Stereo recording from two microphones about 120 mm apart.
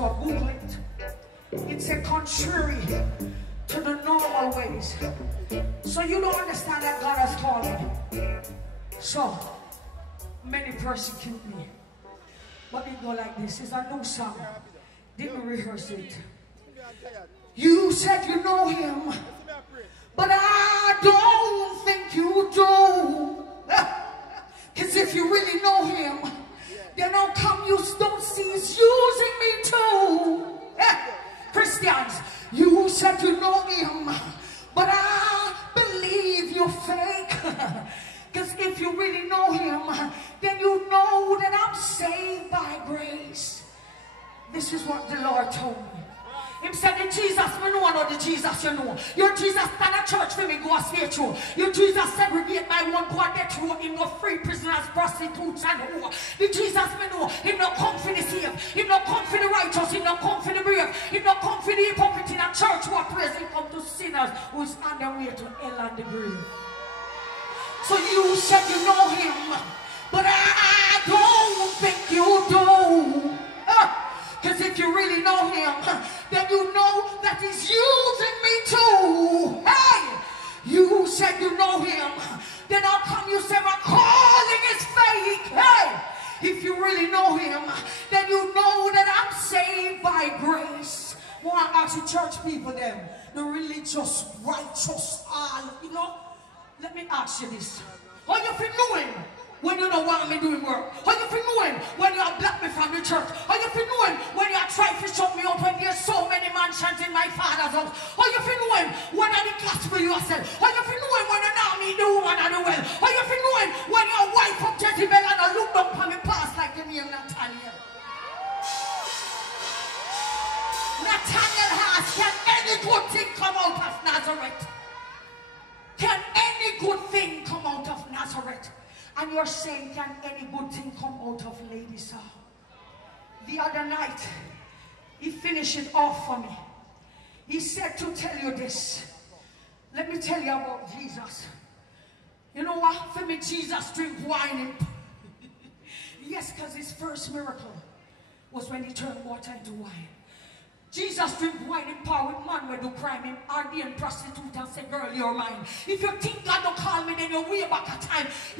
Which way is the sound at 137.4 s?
30° left (ahead or behind).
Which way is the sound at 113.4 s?
35° left (ahead or behind).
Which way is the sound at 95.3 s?
35° left (ahead or behind).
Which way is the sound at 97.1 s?
35° left (ahead or behind).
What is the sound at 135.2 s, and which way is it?
A woman's voice, 30° left (ahead or behind).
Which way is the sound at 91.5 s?
40° left (ahead or behind).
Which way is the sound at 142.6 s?
35° left (ahead or behind).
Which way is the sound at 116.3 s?
35° left (ahead or behind).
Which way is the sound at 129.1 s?
30° left (ahead or behind).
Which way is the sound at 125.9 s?
35° left (ahead or behind).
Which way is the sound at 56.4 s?
35° left (ahead or behind).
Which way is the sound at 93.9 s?
35° left (ahead or behind).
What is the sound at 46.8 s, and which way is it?
Music, 35° left (ahead or behind).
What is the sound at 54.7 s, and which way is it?
Music, 35° left (ahead or behind).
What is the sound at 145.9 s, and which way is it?
A woman's voice, 35° left (ahead or behind).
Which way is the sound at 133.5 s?
30° left (ahead or behind).